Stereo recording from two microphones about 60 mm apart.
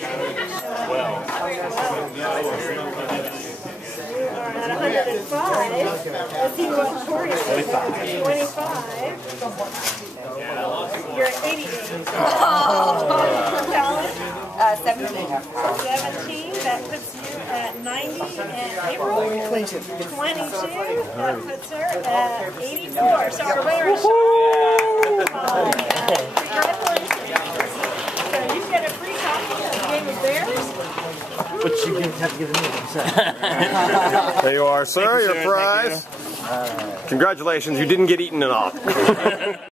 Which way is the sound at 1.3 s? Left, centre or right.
Left.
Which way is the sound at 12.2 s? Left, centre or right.
Centre.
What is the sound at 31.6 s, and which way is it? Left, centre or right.
Speech, centre.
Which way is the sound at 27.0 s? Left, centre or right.
Centre.